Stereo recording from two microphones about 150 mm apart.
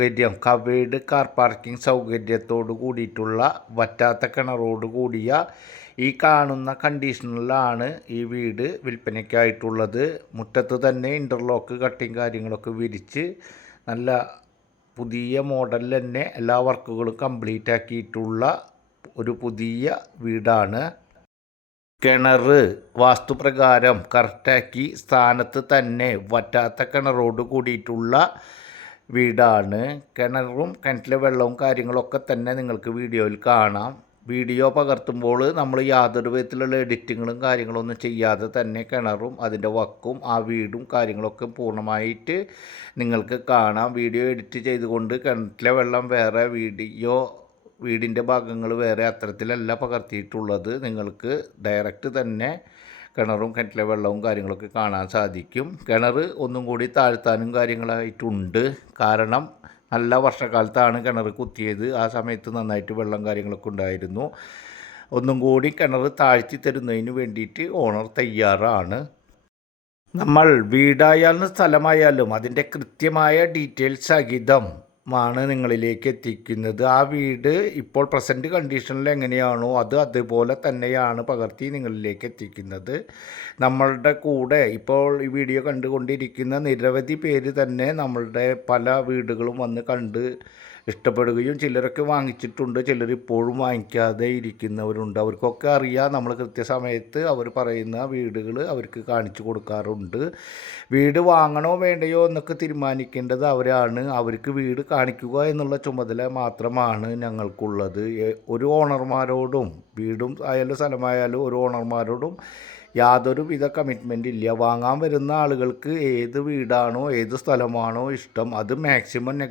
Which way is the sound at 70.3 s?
35° left (ahead or behind).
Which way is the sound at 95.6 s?
35° left (ahead or behind).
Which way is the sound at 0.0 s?
25° left (ahead or behind).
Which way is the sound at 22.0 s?
40° left (ahead or behind).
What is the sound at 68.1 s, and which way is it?
A man's voice, 35° left (ahead or behind).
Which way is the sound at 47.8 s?
35° left (ahead or behind).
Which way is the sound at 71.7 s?
30° left (ahead or behind).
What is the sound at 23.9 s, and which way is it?
Speech, 35° left (ahead or behind).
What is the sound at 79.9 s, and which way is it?
A man's voice, 35° left (ahead or behind).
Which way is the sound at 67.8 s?
25° left (ahead or behind).